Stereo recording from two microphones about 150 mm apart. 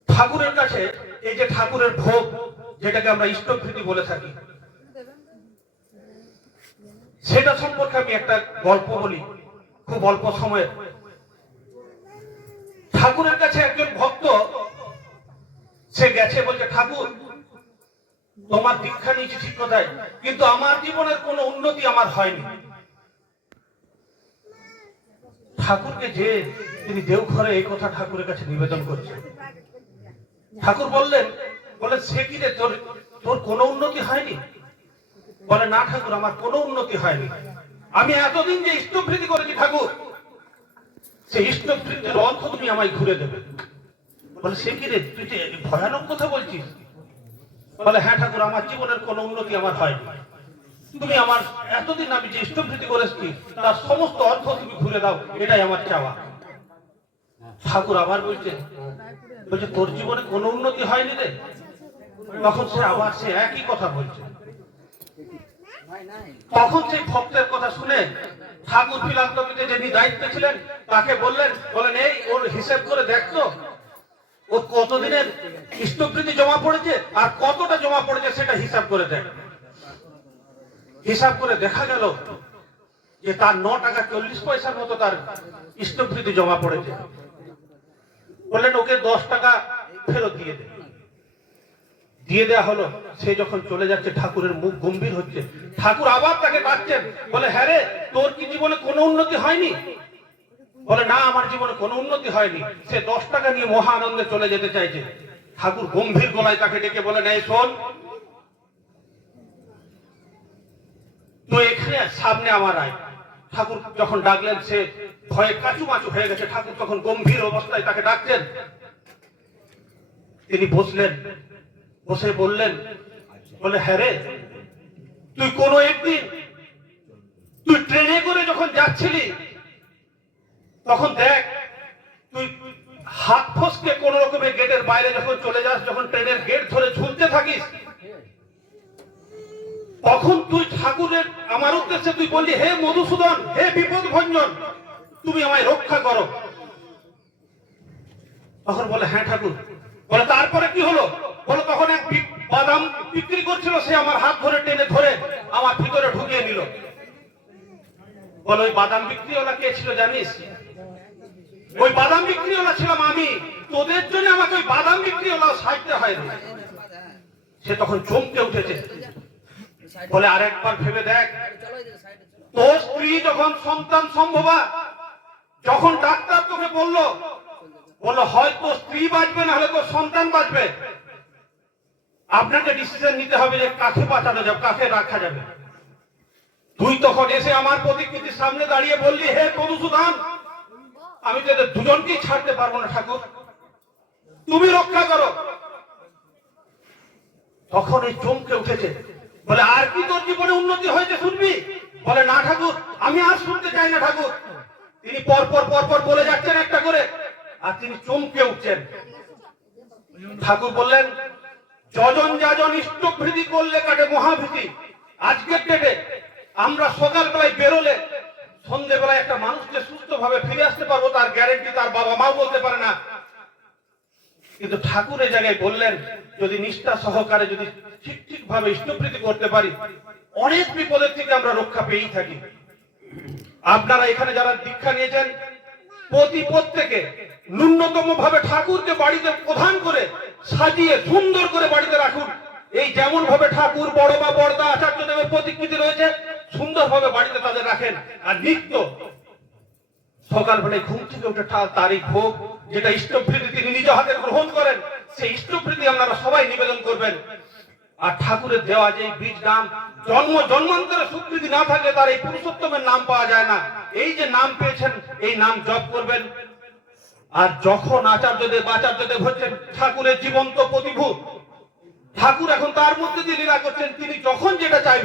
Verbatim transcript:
ঠাকুরের কাছে এই যে ঠাকুরের ভোগ যেটাকে আমরা ইষ্টভৃতি বলে থাকি, সেটা সম্পর্কে আমি একটা গল্প বলি খুব অল্প সময়ে। ঠাকুরের কাছে একজন ভক্ত সে গেছে, বলছে ঠাকুর তোমার দীক্ষা নিয়েছি ঠিক কথাই, কিন্তু আমার জীবনের কোনো উন্নতি আমার হয়নি। ঠাকুরকে যে তিনি দেওঘরে এই কথা ঠাকুরের কাছে নিবেদন করছেন, ঠাকুর বললেন বলে সে কি রে তোর তোর কোনো উন্নতি হয়নি? বলে না ঠাকুর আমার কোনো উন্নতি হয়নি, আমি এতদিন যে ইষ্টভৃতি করেছি ঠাকুর সেই ইষ্টভৃতির অর্থ তুমি আমায় ঘুরে দেবে। বলে সে কি রে তুই যে ভয়ানক কথা বলছিস? বলে হ্যাঁ ঠাকুর আমার জীবনের কোনো উন্নতি আমার হয়নি, তুমি আমার এতদিন আমি যে ইষ্টভৃতি করেছি তার সমস্ত অর্থ তুমি ঘুরে দাও, এটাই আমার চাওয়া। ঠাকুর আবার বলছে বলছে তোর জীবনে কোনো উন্নতি হয়নি রে? তখন সে আবার সে একই কথা বলছে। তখন সেই ভক্তের কথা শুনে ঠাকুর ফিলান্থ্রপিতে যিনি দায়িত্বে ছিলেন তাকে বললেন বলেন এই ওর হিসেব করে দেখতো ওর কতদিনের ইষ্টভৃতি জমা পড়েছে আর কতটা জমা পড়েছে সেটা হিসাব করে দেখ। হিসাব করে দেখা গেল যে তার ন টাকা চল্লিশ পয়সার মতো তার ইষ্টভৃতি জমা পড়েছে। বললেন ওকে দশ টাকা ফেরত দিয়ে দে। দিয়ে দেওয়া হলো। সে যখন চলে যাচ্ছে ঠাকুরের মুখ গম্ভীর হচ্ছে। ঠাকুর আবার তাকে ডাকছেন, বলে হ্যাঁ রে তোর কি জীবনে কোনো উন্নতি হয়নি? বলে না আমার জীবনে কোনো উন্নতি হয়নি। সে দশ টাকা নিয়ে মহা আনন্দে চলে যেতে চাইছে। ঠাকুর গম্ভীর গলায় তাকে ডেকে বলে এই শোন, তুই এখানে সামনে আমার আয়। ঠাকুর যখন ডাকলেন সে ভয়ে কাচুমাচু হয়ে গেছে। ঠাকুর তখন গম্ভীর অবস্থায় তাকে ডাকছেন। তিনি বসলেন, বসে বললেন বলে হ্যাঁ রে তুই কোনো একদিন তুই ট্রেনে করে যখন যাচ্ছিলি তখন দেখ তুই হাত ফসকে কোন রকমের গেটের বাইরে যখন চলে যাস, যখন ট্রেনের গেট ধরে ঝুলতে থাকিস, তখন তুই ঠাকুরের আমার উদ্দেশ্যে তুই বললি হে মধুসূদন, হে বিপদ ভঞ্জন, তুমি আমায় রক্ষা করো। তখন বলে হ্যাঁ ঠাকুর। বলে তারপরে কি হলো? বলে তখন এক বাদাম বিক্রি করছিল, সে আমার হাত ধরে টেনে ধরে আমার ভিতরে ঢুকিয়ে নিল। বলে ওই বাদাম বিক্রিওয়ালা কে ছিল জানিস? ওই বাদাম বিক্রিওয়ালা ছিলাম আমি। তোদের জন্য আমাকে ওই বাদাম বিক্রিওয়ালা সাজতে হয় না। সে তখন চমকে উঠেছে। বলে আরেকবার ভেবে দেখ, তোর স্ত্রী যখন সন্তান সম্ভবা, যখন ডাক্তার তোকে বললো বললো হয়তো স্ত্রী বাঁচবে না হলে তোর সন্তান বাঁচবে, আপনাকে ডিসিশন নিতে হবে যে কাকে বাঁচানো যাবে, কাকে রাখা যাবে। তুই তখন এসে আমার প্রতিকৃতির সামনে দাঁড়িয়ে বললি হে মধুসূদন, আমি তো এদের দুজনকেই ছাড়তে পারবো না ঠাকুর, তুমি রক্ষা করো। তখন এই চমকে উঠেছে। বলে আর কি তোর জীবনে উন্নতি হয়েছে শুনবি? বলে না ঠাকুর আমি আর শুনতে চাই না ঠাকুর। তিনি পরপর পরপর বলে যাচ্ছেন একটা করে, আর তিনি চমকে উঠছেন। ঠাকুর বললেন যজন যাজন ইষ্টভৃতি করলে কাটে মহাভীতি। আজকের ডেটে আমরা সকালবেলায় বেরোলে সন্ধ্যেবেলায় একটা মানুষকে সুস্থ ভাবে ফিরে আসতে পারবো তার গ্যারেন্টি তার বাবা মাও বলতে পারে না। কিন্তু ঠাকুরের জায়গায় বললেন যদি নিষ্ঠা সহকারে যদি ঠিক ঠিক ভাবে ইষ্টভৃতি করতে পারি অনেক বিপদের থেকে আমরা রক্ষা পেয়েই থাকি। আপনারা এখানে যারা দীক্ষা নিয়েছেন প্রতি প্রত্যেকে ন্যূনতম ভাবে ঠাকুরকে বাড়িতে প্রধান করে সাজিয়ে সুন্দর করে বাড়িতে রাখুন। এই যেমন ভাবে ঠাকুর বড় বা বড়দা আচার্য দেবের প্রতিকৃতি রয়েছে সুন্দর ভাবে বাড়িতে তাদের রাখেন। আর নিত্য সকালবেলায় ঘুম থেকে উঠে তার এই ভোগ যেটা ইষ্টভৃতি তিনি নিজ হাতে গ্রহণ করেন সেই ইষ্টভৃতি আপনারা সবাই নিবেদন করবেন। আর ঠাকুরের দেওয়া যে বীজ নাম জন্ম জন্মান্তরে স্বীকৃতি না থাকলে তার এই পুরুষোত্তমের নাম পাওয়া যায় না। এই যে নাম পেয়েছেন এই নাম জপ করবেন। আর যখন আচার্যদেব আচার্যদেব হচ্ছেন ঠাকুরের জীবন্ত প্রতিভূ, ঠাকুর এখন তার মধ্যে দিয়ে লীলা করছেন, তিনি যখন যেটা চাইবেন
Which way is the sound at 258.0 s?
15° left (ahead or behind).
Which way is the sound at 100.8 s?
20° left (ahead or behind).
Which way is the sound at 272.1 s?
20° left (ahead or behind).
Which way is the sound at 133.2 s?
15° left (ahead or behind).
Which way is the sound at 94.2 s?
25° left (ahead or behind).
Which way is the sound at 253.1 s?
20° left (ahead or behind).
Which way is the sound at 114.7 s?
15° left (ahead or behind).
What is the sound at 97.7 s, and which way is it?
A man's voice, 15° left (ahead or behind).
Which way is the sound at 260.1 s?
15° left (ahead or behind).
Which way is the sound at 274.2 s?
20° left (ahead or behind).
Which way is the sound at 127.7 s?
15° left (ahead or behind).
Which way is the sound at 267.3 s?
20° left (ahead or behind).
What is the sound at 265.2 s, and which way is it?
A man's voice, 15° left (ahead or behind).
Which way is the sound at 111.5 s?
15° left (ahead or behind).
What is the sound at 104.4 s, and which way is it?
A man's voice, 15° left (ahead or behind).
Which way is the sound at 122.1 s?
15° left (ahead or behind).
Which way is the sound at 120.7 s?
15° left (ahead or behind).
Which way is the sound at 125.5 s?
15° left (ahead or behind).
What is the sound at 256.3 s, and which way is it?
A man's voice, 15° left (ahead or behind).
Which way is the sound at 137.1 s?
10° left (ahead or behind).